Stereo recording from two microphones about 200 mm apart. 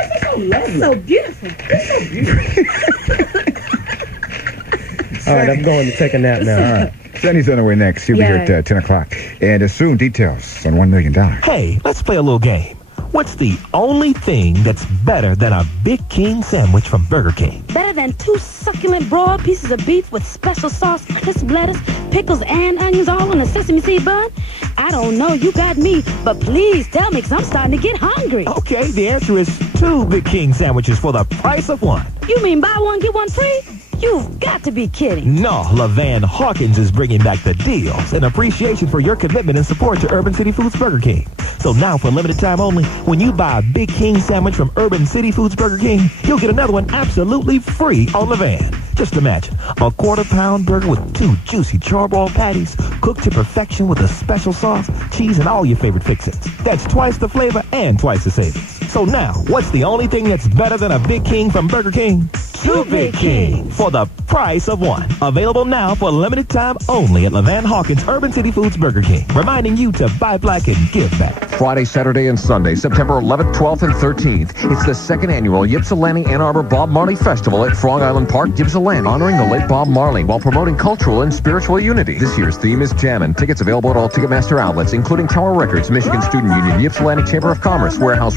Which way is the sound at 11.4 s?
30° left (ahead or behind).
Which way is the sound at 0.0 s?
50° left (ahead or behind).